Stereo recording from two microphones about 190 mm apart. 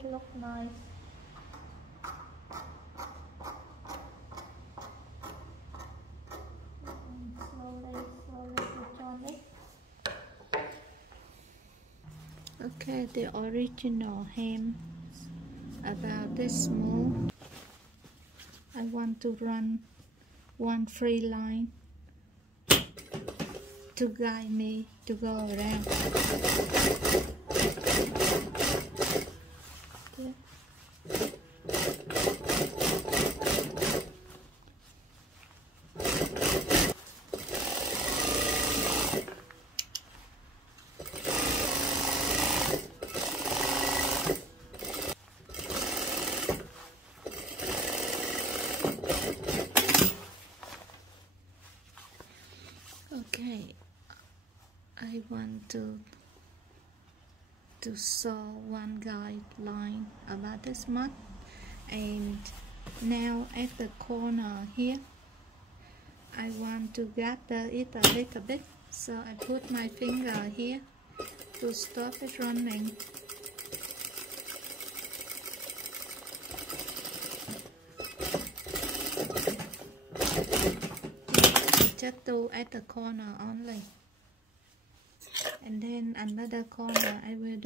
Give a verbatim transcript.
Look nice. And slowly, slowly put on it. Okay, the original hem about this small. I want to run one free line to guide me to go around. Okay. Okay, I want to to sew one guideline about this much, and now at the corner here I want to gather it a little bit, so I put my finger here to stop it running. Just do at the corner only, and then another corner I will do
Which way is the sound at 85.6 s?
55° right (ahead or behind).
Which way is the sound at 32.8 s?
Centre (ahead or behind).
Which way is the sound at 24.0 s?
50° right (ahead or behind).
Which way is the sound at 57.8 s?
55° right (ahead or behind).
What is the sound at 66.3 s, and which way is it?
Speech, 55° right (ahead or behind).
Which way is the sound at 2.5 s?
15° right (ahead or behind).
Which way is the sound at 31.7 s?
5° right (ahead or behind).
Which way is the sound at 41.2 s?
5° right (ahead or behind).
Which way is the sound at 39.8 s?
20° right (ahead or behind).